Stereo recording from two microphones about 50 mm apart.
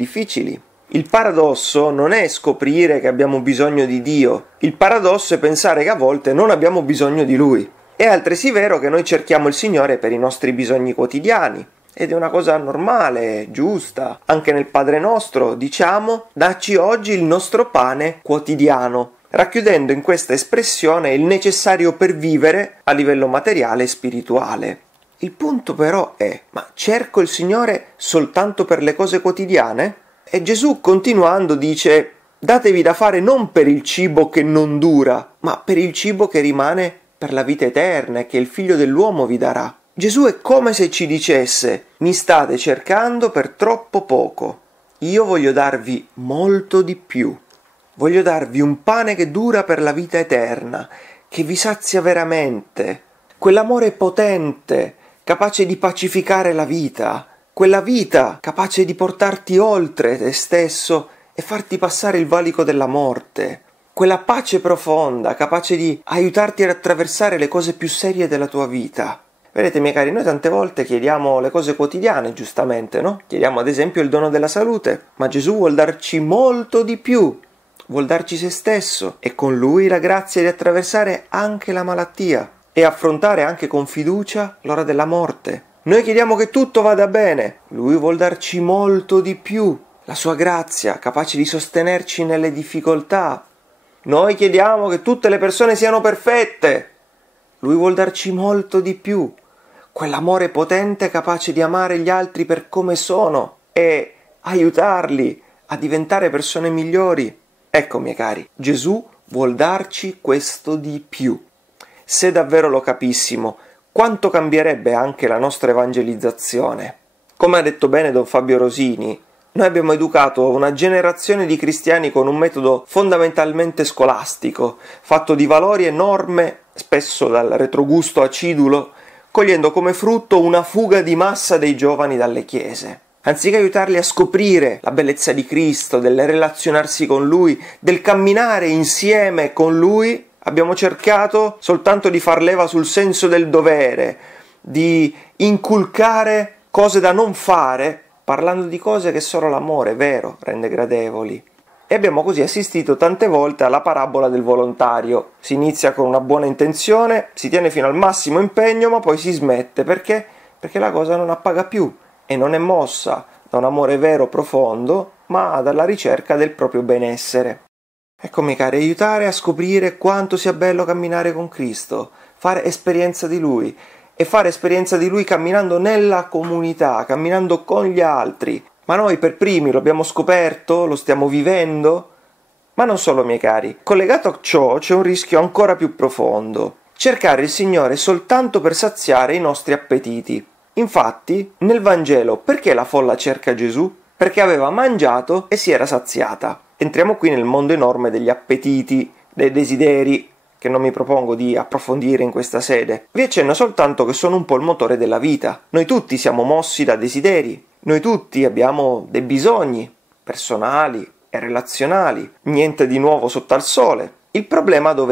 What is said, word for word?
difficili. Il paradosso non è scoprire che abbiamo bisogno di Dio, il paradosso è pensare che a volte non abbiamo bisogno di Lui. È altresì vero che noi cerchiamo il Signore per i nostri bisogni quotidiani, ed è una cosa normale, giusta. Anche nel Padre Nostro diciamo: dacci oggi il nostro pane quotidiano, racchiudendo in questa espressione il necessario per vivere a livello materiale e spirituale. Il punto però è: ma cerco il Signore soltanto per le cose quotidiane? E Gesù, continuando, dice: datevi da fare non per il cibo che non dura, ma per il cibo che rimane per la vita eterna e che il Figlio dell'uomo vi darà. Gesù è come se ci dicesse: mi state cercando per troppo poco, io voglio darvi molto di più. Voglio darvi un pane che dura per la vita eterna, che vi sazia veramente, quell'amore potente, capace di pacificare la vita, quella vita capace di portarti oltre te stesso e farti passare il valico della morte, quella pace profonda capace di aiutarti ad attraversare le cose più serie della tua vita. Vedete, miei cari, noi tante volte chiediamo le cose quotidiane, giustamente, no? Chiediamo ad esempio il dono della salute, ma Gesù vuol darci molto di più, vuol darci se stesso e con Lui la grazia di attraversare anche la malattia e affrontare anche con fiducia l'ora della morte. Noi chiediamo che tutto vada bene, Lui vuol darci molto di più, la sua grazia capace di sostenerci nelle difficoltà. Noi chiediamo che tutte le persone siano perfette, Lui vuol darci molto di più, quell'amore potente capace di amare gli altri per come sono e aiutarli a diventare persone migliori. Ecco, miei cari, Gesù vuol darci questo di più. Se davvero lo capissimo, quanto cambierebbe anche la nostra evangelizzazione. Come ha detto bene Don Fabio Rosini, noi abbiamo educato una generazione di cristiani con un metodo fondamentalmente scolastico, fatto di valori e norme, spesso dal retrogusto acidulo, cogliendo come frutto una fuga di massa dei giovani dalle chiese. Anziché aiutarli a scoprire la bellezza di Cristo, del relazionarsi con Lui, del camminare insieme con Lui, abbiamo cercato soltanto di far leva sul senso del dovere, di inculcare cose da non fare, parlando di cose che solo l'amore vero rende gradevoli. E abbiamo così assistito tante volte alla parabola del volontario. Si inizia con una buona intenzione, si tiene fino al massimo impegno, ma poi si smette. Perché? Perché la cosa non appaga più e non è mossa da un amore vero profondo, ma dalla ricerca del proprio benessere. Ecco, miei cari, aiutare a scoprire quanto sia bello camminare con Cristo, fare esperienza di Lui e fare esperienza di Lui camminando nella comunità, camminando con gli altri. Ma noi per primi lo abbiamo scoperto, lo stiamo vivendo? Ma non solo, miei cari. Collegato a ciò c'è un rischio ancora più profondo. Cercare il Signore soltanto per saziare i nostri appetiti. Infatti, nel Vangelo, perché la folla cerca Gesù? Perché aveva mangiato e si era saziata. Entriamo qui nel mondo enorme degli appetiti, dei desideri, che non mi propongo di approfondire in questa sede. Vi accenno soltanto che sono un po' il motore della vita. Noi tutti siamo mossi da desideri. Noi tutti abbiamo dei bisogni personali e relazionali, niente di nuovo sotto al sole. Il problema dove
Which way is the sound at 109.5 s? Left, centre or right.
Centre.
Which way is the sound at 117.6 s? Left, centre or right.
Centre.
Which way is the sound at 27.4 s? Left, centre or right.
Centre.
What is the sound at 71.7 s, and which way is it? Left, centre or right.
Speech, centre.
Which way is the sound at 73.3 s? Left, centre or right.
Centre.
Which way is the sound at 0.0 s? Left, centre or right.
Centre.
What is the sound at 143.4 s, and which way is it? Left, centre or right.
Speech, centre.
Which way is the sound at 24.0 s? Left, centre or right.
Centre.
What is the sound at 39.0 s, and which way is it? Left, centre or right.
Speech, centre.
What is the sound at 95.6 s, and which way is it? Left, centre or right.
Speech, centre.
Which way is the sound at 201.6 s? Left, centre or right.
Centre.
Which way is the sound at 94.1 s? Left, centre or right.
Right.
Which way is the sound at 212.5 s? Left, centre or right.
Centre.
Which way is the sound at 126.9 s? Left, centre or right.
Centre.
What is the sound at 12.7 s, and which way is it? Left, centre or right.
Speech, centre.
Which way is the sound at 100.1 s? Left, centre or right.
Right.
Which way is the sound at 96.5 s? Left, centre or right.
Centre.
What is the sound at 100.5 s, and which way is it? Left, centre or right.
Speech, centre.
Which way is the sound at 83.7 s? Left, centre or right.
Centre.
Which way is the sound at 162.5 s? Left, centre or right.
Centre.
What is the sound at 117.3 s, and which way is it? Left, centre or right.
Speech, centre.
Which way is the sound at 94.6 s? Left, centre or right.
Centre.